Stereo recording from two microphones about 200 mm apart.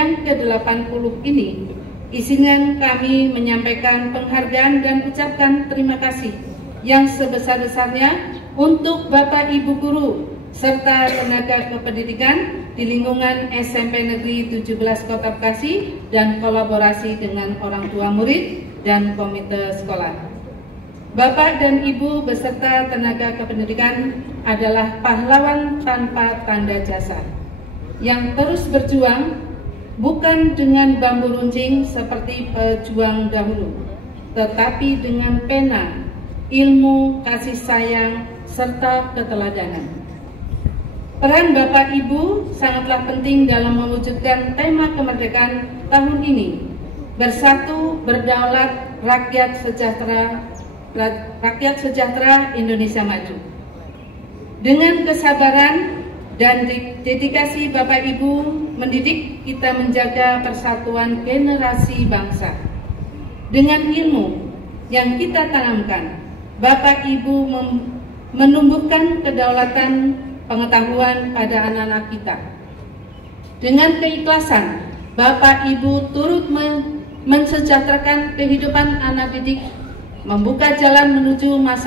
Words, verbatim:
Yang ke delapan puluh ini, izinkan kami menyampaikan penghargaan dan ucapkan terima kasih yang sebesar-besarnya untuk Bapak Ibu Guru serta tenaga kependidikan di lingkungan S M P Negeri tujuh belas Kota Bekasi dan kolaborasi dengan orang tua murid dan komite sekolah. Bapak dan Ibu beserta tenaga kependidikan adalah pahlawan tanpa tanda jasa yang terus berjuang bukan dengan bambu runcing seperti pejuang dahulu, tetapi dengan pena, ilmu, kasih sayang, serta keteladanan. Peran Bapak Ibu sangatlah penting dalam mewujudkan tema kemerdekaan tahun ini, bersatu, berdaulat, rakyat sejahtera, rakyat sejahtera Indonesia maju. Dengan kesabaran dan dedikasi Bapak Ibu mendidik kita menjaga persatuan generasi bangsa. Dengan ilmu yang kita tanamkan, Bapak Ibu menumbuhkan kedaulatan pengetahuan pada anak-anak kita. Dengan keikhlasan, Bapak Ibu turut mensejahterakan kehidupan anak didik, membuka jalan menuju masa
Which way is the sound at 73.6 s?
25° right (ahead or behind).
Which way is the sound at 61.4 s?
30° right (ahead or behind).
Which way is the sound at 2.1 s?
30° right (ahead or behind).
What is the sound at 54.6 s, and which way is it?
A woman's voice, 25° right (ahead or behind).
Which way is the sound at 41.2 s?
30° right (ahead or behind).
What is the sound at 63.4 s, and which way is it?
A woman's voice, 30° right (ahead or behind).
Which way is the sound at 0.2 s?
30° right (ahead or behind).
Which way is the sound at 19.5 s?
30° right (ahead or behind).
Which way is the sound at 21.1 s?
25° right (ahead or behind).